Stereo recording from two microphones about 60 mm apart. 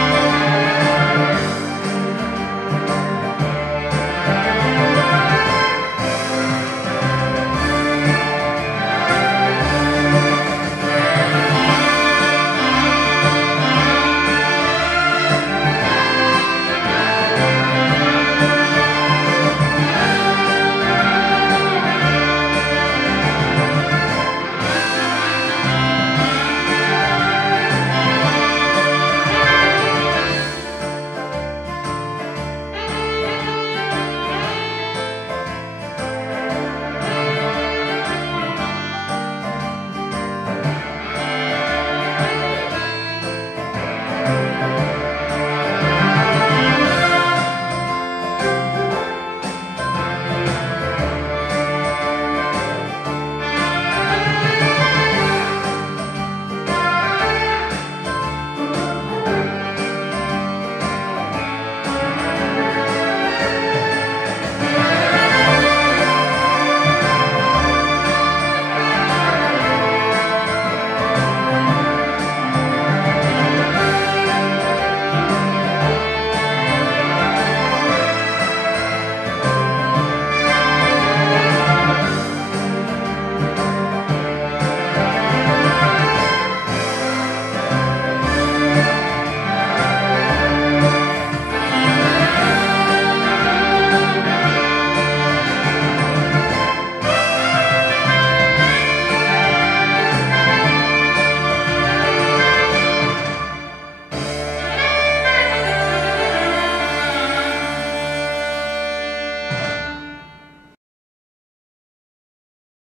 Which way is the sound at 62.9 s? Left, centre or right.
Right.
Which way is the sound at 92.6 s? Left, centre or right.
Centre.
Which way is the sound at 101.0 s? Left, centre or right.
Centre.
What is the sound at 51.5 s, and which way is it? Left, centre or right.
Music, centre.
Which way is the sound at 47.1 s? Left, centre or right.
Centre.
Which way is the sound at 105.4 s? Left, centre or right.
Centre.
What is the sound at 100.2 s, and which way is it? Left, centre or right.
Music, centre.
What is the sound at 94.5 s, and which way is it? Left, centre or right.
Music, centre.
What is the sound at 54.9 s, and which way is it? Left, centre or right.
Music, centre.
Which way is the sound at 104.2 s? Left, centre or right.
Right.